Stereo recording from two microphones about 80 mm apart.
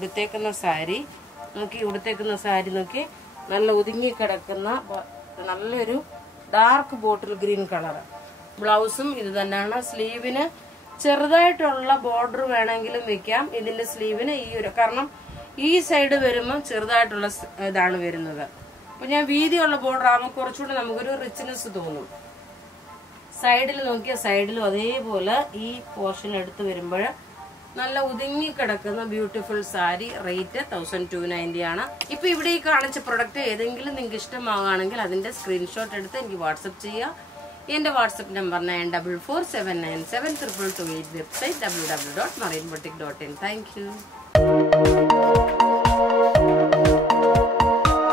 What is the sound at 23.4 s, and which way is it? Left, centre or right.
A woman's voice, left.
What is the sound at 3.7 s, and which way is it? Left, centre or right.
A woman's voice, left.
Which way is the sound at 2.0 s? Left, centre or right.
Left.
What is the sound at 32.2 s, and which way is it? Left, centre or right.
A woman's voice, centre.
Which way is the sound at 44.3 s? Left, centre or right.
Centre.